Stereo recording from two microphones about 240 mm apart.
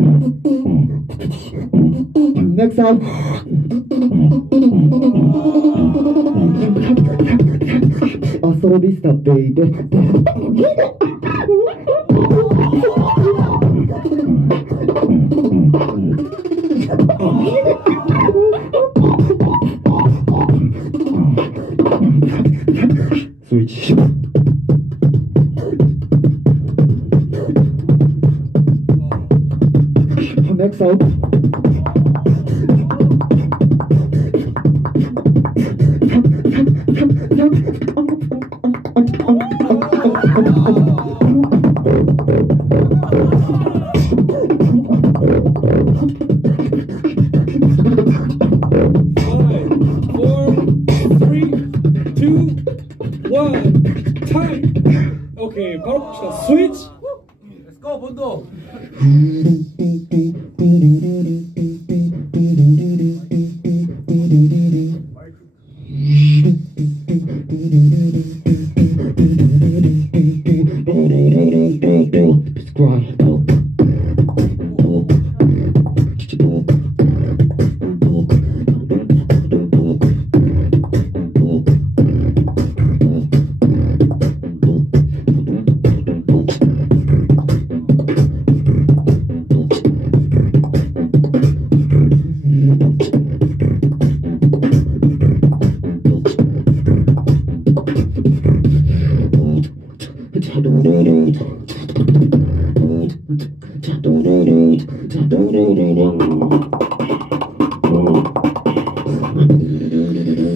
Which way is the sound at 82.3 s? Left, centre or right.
Right.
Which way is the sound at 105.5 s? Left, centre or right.
Right.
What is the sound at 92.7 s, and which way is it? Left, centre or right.
Beatboxing, right.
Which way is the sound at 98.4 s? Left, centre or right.
Right.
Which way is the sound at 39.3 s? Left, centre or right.
Right.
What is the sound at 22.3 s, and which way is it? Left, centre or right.
Beatboxing, right.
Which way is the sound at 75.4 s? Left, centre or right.
Right.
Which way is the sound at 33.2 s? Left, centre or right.
Right.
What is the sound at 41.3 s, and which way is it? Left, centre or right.
Music, right.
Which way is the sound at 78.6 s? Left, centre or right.
Right.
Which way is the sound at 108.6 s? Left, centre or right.
Right.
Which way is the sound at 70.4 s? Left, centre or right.
Right.